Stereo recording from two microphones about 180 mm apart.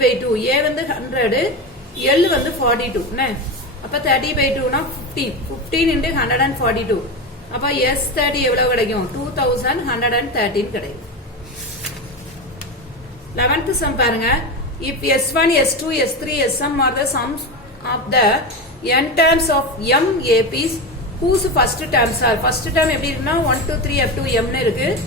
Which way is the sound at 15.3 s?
60° left (ahead or behind).